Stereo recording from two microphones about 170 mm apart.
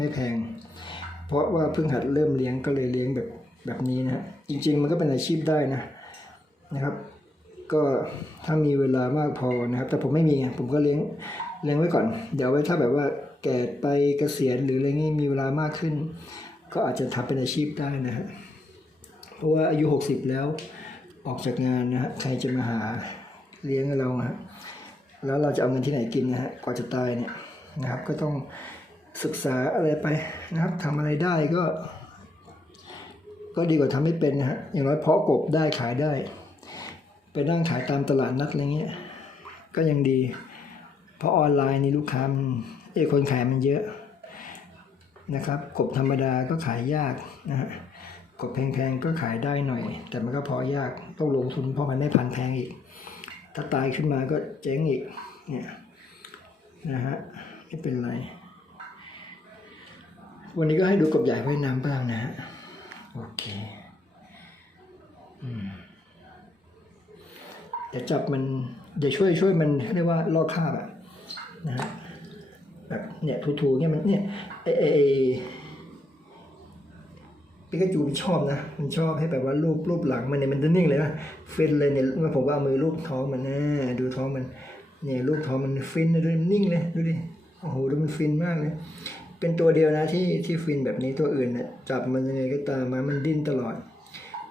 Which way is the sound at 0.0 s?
25° left (ahead or behind).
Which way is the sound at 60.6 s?
25° left (ahead or behind).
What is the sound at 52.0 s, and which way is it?
Speech, 45° left (ahead or behind).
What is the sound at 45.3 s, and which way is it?
Speech, 55° left (ahead or behind).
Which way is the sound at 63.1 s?
15° left (ahead or behind).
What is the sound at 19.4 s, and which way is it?
Speech, 50° left (ahead or behind).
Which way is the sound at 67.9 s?
30° left (ahead or behind).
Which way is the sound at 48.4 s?
60° left (ahead or behind).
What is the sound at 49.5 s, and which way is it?
Speech, 35° left (ahead or behind).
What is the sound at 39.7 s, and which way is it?
Speech, 60° left (ahead or behind).